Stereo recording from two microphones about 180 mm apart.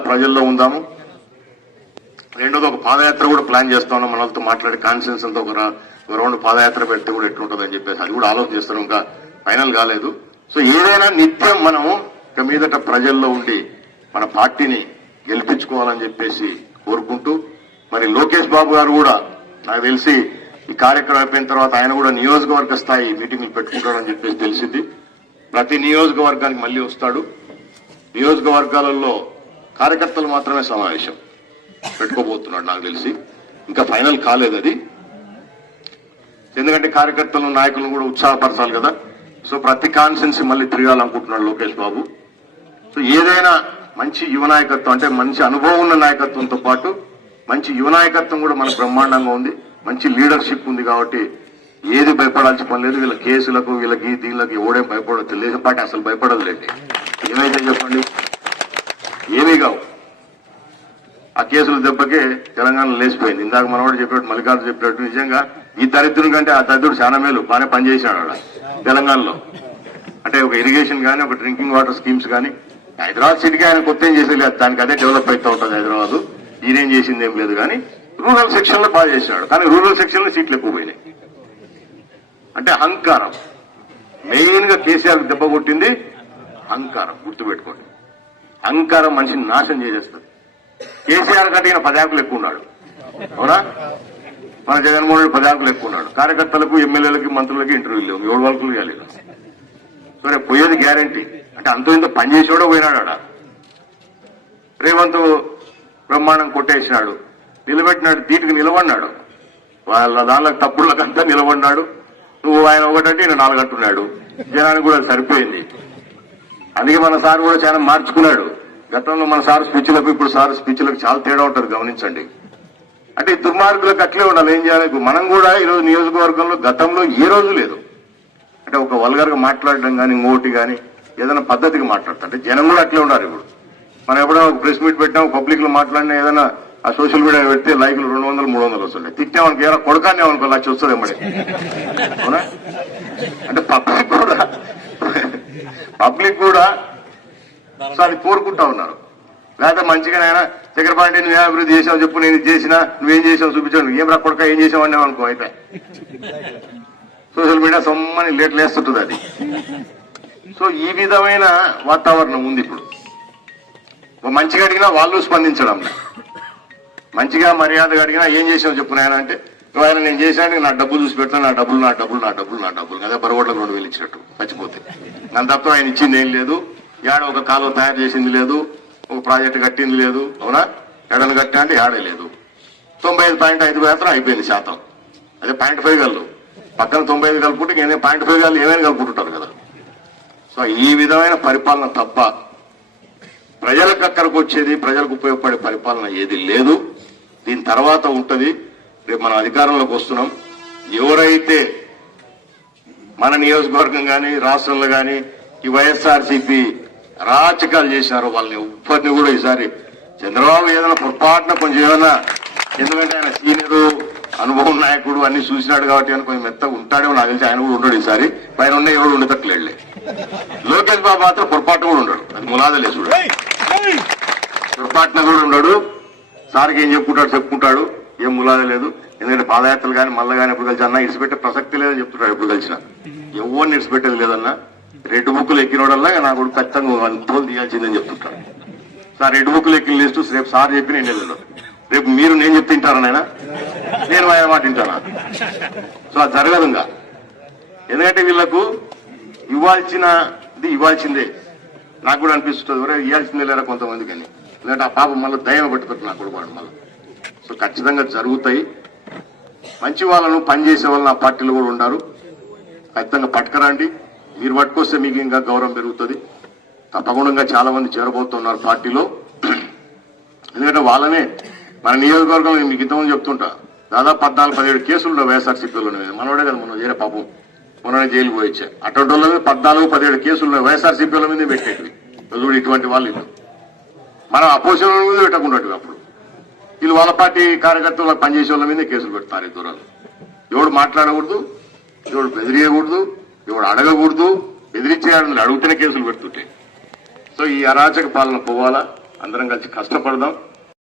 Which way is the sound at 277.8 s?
15° right (ahead or behind).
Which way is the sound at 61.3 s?
20° right (ahead or behind).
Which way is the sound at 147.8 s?
20° right (ahead or behind).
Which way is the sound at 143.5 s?
15° right (ahead or behind).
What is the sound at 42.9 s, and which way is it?
A man's voice, 20° right (ahead or behind).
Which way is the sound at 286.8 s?
20° right (ahead or behind).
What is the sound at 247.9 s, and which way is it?
A man's voice, 15° right (ahead or behind).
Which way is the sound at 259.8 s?
20° right (ahead or behind).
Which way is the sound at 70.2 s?
15° right (ahead or behind).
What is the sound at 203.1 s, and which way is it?
A man's voice, 15° right (ahead or behind).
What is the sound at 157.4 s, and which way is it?
A man's voice, 15° right (ahead or behind).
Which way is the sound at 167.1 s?
15° right (ahead or behind).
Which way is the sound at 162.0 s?
15° right (ahead or behind).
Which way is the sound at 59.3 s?
20° right (ahead or behind).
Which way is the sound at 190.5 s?
15° right (ahead or behind).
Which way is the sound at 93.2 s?
15° right (ahead or behind).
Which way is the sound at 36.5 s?
15° right (ahead or behind).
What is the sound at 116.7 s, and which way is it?
A man's voice, 20° right (ahead or behind).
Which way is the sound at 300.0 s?
10° left (ahead or behind).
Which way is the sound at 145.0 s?
15° right (ahead or behind).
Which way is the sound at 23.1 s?
15° right (ahead or behind).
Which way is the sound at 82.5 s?
15° right (ahead or behind).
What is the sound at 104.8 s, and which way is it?
A man's voice, 15° right (ahead or behind).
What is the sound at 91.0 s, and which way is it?
A man's voice, 15° right (ahead or behind).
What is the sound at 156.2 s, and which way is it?
Speech, 30° right (ahead or behind).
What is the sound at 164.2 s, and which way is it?
A man's voice, 15° right (ahead or behind).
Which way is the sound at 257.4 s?
20° right (ahead or behind).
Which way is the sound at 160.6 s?
20° right (ahead or behind).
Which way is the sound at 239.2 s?
15° right (ahead or behind).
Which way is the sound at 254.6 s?
20° right (ahead or behind).